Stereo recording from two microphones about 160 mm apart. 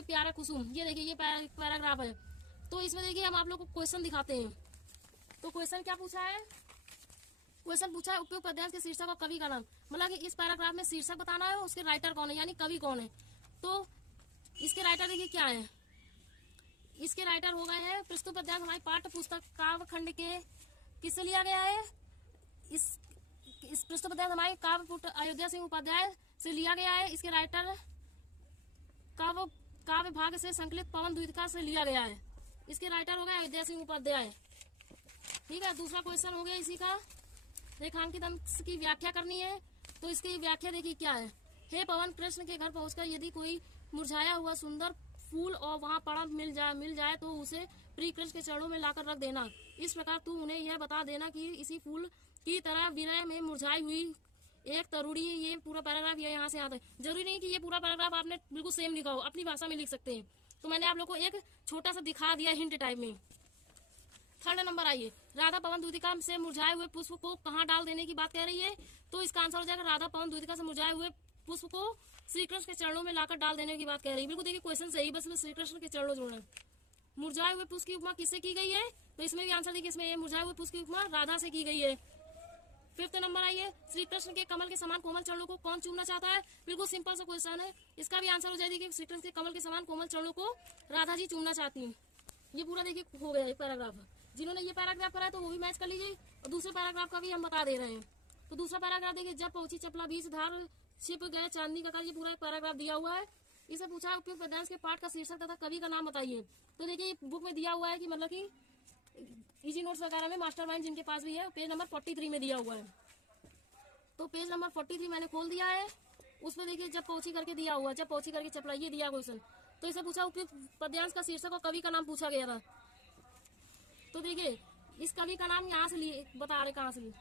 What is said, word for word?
प्यारा कुसुम, ये देखिए ये पैराग्राफ है। तो इसमें देखिए हम आप लोग को क्वेश्चन दिखाते हैं। तो क्वेश्चन क्या पूछा है, क्वेश्चन पूछा है उपयुक्त पद्यांश के शीर्षक और कवि का नाम। मतलब कि इस पैराग्राफ में शीर्षक बताना है, उसके राइटर कौन है यानी कवि कौन है। तो इसके राइटर देखिए क्या है, इसके राइटर हो गए हैं प्रस्तुत पद्यांश हमारी पाठ्य पुस्तक काव्य खंड के किससे लिया गया है, इस इस प्रस्तुत पद्यांश हमारे काव्य अयोध्या सिंह उपाध्याय से लिया गया है। इसके राइटर काव्य काव्य भाग से संकलित पवन द्वितिका से लिया गया है। इसके राइटर हो गए अयोध्या सिंह उपाध्याय। ठीक है, दूसरा क्वेश्चन हो गया इसी का, रेखांकित अंश की व्याख्या करनी है। तो इसकी व्याख्या देखिए क्या है, हे पवन, कृष्ण के घर पहुंचकर यदि कोई मुरझाया हुआ सुंदर फूल और वहां पड़ा मिल जाए मिल जाए तो उसे प्रिय कृष्ण के चरणों में लाकर रख देना। इस प्रकार तू उन्हें यह बता देना कि इसी फूल की तरह विनय में मुरझाई हुई एक तरुणी। ये पूरा पैराग्राफ ये यहाँ से आता है। जरूरी नहीं कि ये पूरा पैराग्राफ आपने बिल्कुल सेम लिखा हो, अपनी भाषा में लिख सकते हैं। तो मैंने आप लोग को एक छोटा सा दिखा दिया हिंट टाइप में। थर्ड नंबर आइए, राधा पवन द्वितिका से मुरझाए हुए पुष्प को कहाँ डाल देने की बात कह रही है। तो इसका आंसर हो जाएगा राधा पवन द्वितिका से मुरझाए हुए पुष्प को श्री कृष्ण के चरणों में लाकर डाल देने की बात कह रही है। बिल्कुल देखिए क्वेश्चन सही, बस श्री कृष्ण के चरणों जोड़ना। मुरझाए हुए पुष्प की उपमा किससे की गई है, तो इसमें भी आंसर देखिए, इसमें मुरझाए हुए पुष्प की उपमा राधा से की गई है। फिफ्थ नंबर आइए, श्री कृष्ण के कमल के समान कोमल चरणों को कौन चूमना चाहता है। बिल्कुल सिंपल सा क्वेश्चन है, इसका भी आंसर हो जाएगी कि श्री कृष्ण के कमल के समान कोमल चरणों को राधा जी चूमना चाहती हैं। ये पूरा देखिए हो गया पैराग्राफ। जिन्होंने ये पैराग्राफ कराया तो वो भी मैच कर लीजिए, और दूसरे पैराग्राफ का भी हम बता दे रहे हैं। तो दूसरा पैराग्राफ देखिए, जब पहुंची चपला बीच धार छिप गए चांदनी का काल, ये पूरा पैराग्राफ दिया हुआ है। इसे पूछा उपयुक्त पद्यांश के पाठ का शीर्षक तथा कवि का नाम बताइए। तो देखिए बुक में दिया हुआ है कि मतलब कि इजी नोट्स वगैरह में मास्टरमाइंड जिनके पास भी है, पेज नंबर फोर्टी थ्री में दिया हुआ है। तो पेज नंबर फोर्टी थ्री मैंने खोल दिया है, उस पर देखिए जब पहुंची करके दिया हुआ, जब पहुंची करके चपला, ये दिया क्वेश्चन। तो इसे पूछा उपयुक्त पद्यांश का शीर्षक और कवि का नाम पूछा गया था। तो देखिए इस कवि का नाम यहाँ से लिए बता रहे कहाँ से लिए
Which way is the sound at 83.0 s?
15° left (ahead or behind).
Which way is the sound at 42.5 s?
25° left (ahead or behind).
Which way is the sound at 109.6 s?
40° left (ahead or behind).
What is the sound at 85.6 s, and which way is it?
A woman's voice, 15° left (ahead or behind).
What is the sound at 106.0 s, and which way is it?
Speech, 35° left (ahead or behind).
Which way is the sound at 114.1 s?
35° left (ahead or behind).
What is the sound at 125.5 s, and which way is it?
Speech, 40° left (ahead or behind).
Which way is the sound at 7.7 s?
20° left (ahead or behind).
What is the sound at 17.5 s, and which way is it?
Speech, 25° left (ahead or behind).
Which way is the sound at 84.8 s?
15° left (ahead or behind).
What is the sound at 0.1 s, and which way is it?
Speech, 30° left (ahead or behind).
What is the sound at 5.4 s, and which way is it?
Speech, 15° left (ahead or behind).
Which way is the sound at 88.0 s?
20° left (ahead or behind).